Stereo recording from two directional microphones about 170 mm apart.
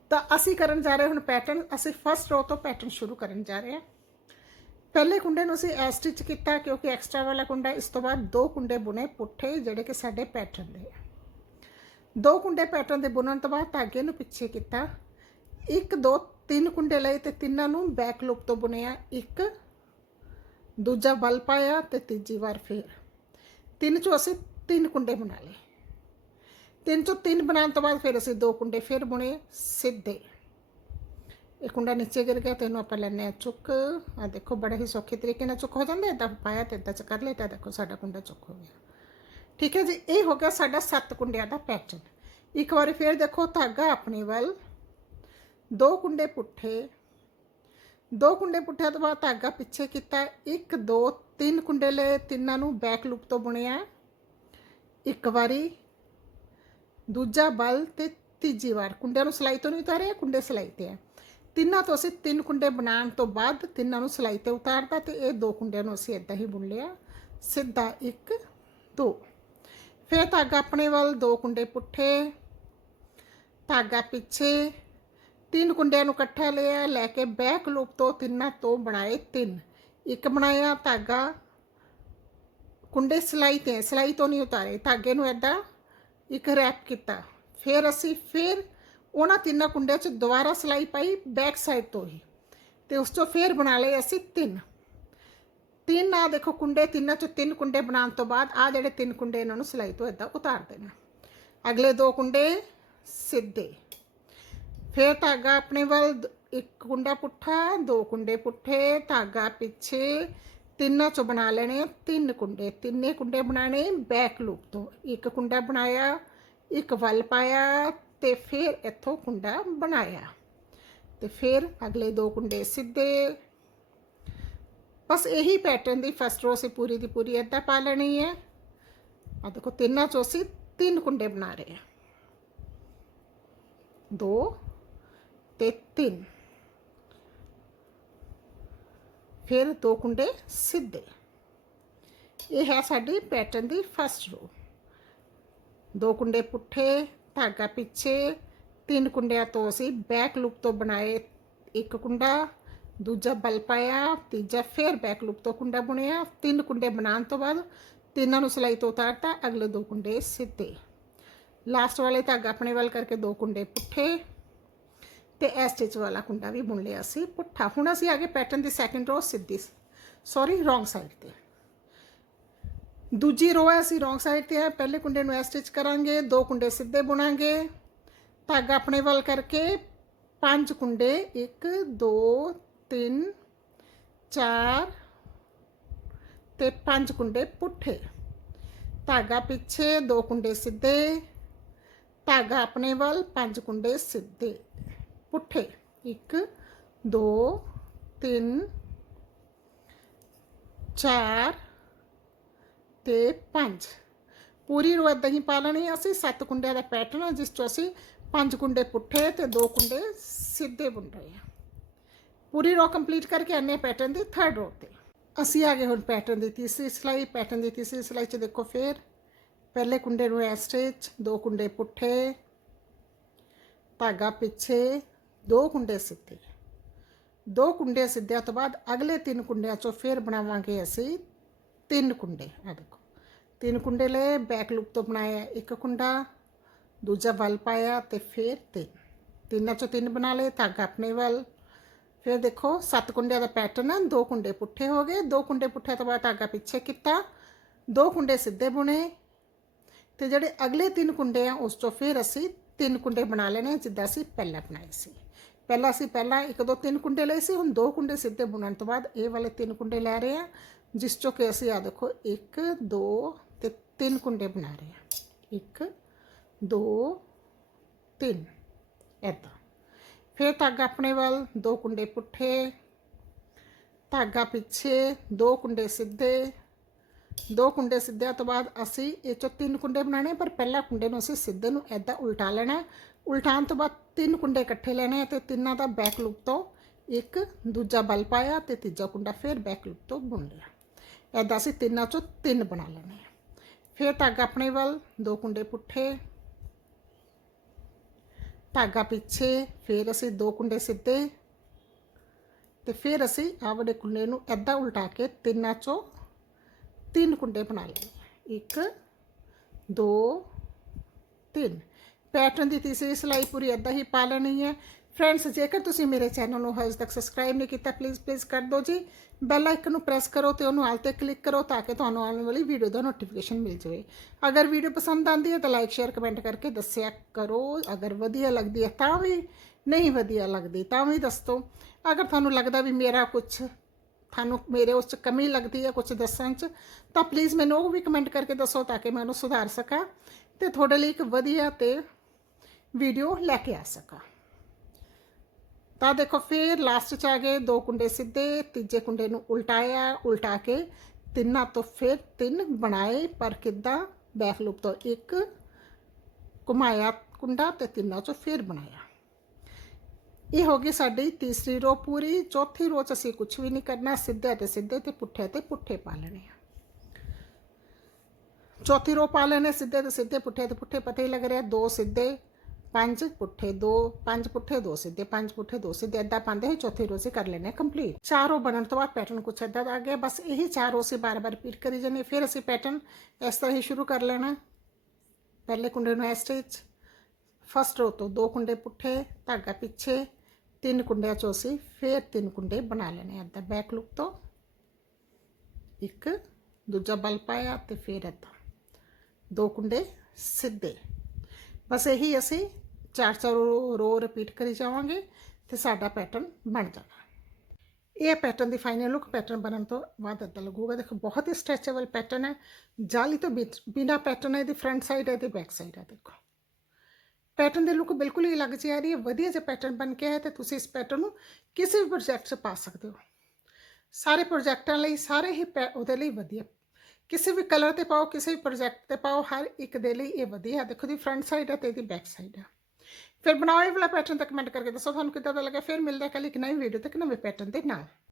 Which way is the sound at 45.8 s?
20° right (ahead or behind).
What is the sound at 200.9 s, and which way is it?
A woman's voice, 20° right (ahead or behind).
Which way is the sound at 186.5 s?
20° right (ahead or behind).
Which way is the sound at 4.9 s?
15° right (ahead or behind).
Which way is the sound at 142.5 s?
25° right (ahead or behind).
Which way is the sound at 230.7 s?
20° right (ahead or behind).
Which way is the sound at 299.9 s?
20° right (ahead or behind).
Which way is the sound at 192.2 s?
20° right (ahead or behind).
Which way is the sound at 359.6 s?
20° right (ahead or behind).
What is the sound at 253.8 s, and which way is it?
A woman's voice, 20° right (ahead or behind).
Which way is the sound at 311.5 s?
20° right (ahead or behind).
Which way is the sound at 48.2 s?
20° right (ahead or behind).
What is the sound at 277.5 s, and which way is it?
A woman's voice, 20° right (ahead or behind).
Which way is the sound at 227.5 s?
20° right (ahead or behind).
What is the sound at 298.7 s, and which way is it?
A woman's voice, 20° right (ahead or behind).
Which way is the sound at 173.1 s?
20° right (ahead or behind).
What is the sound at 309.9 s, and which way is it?
A woman's voice, 20° right (ahead or behind).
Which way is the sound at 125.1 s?
25° right (ahead or behind).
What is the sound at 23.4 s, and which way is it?
A woman's voice, 20° right (ahead or behind).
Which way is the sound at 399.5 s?
20° right (ahead or behind).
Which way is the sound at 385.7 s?
20° right (ahead or behind).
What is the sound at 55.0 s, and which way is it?
Speech, 20° right (ahead or behind).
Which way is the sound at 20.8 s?
20° right (ahead or behind).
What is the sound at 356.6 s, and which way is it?
Speech, 20° right (ahead or behind).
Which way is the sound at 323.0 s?
20° right (ahead or behind).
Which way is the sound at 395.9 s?
20° right (ahead or behind).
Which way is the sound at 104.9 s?
20° right (ahead or behind).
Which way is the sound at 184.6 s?
20° right (ahead or behind).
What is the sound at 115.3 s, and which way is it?
Speech, 20° right (ahead or behind).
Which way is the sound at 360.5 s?
20° right (ahead or behind).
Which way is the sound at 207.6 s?
20° right (ahead or behind).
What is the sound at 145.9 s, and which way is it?
Speech, 25° right (ahead or behind).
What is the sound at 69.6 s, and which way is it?
A woman's voice, 20° right (ahead or behind).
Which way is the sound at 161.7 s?
20° right (ahead or behind).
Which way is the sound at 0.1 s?
15° right (ahead or behind).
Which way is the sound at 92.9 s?
20° right (ahead or behind).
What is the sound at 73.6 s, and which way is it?
A woman's voice, 20° right (ahead or behind).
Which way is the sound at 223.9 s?
20° right (ahead or behind).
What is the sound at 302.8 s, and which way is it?
A woman's voice, 20° right (ahead or behind).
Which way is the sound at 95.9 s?
20° right (ahead or behind).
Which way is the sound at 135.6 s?
20° right (ahead or behind).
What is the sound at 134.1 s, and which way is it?
Speech, 20° right (ahead or behind).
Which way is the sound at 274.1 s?
20° right (ahead or behind).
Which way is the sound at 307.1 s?
20° right (ahead or behind).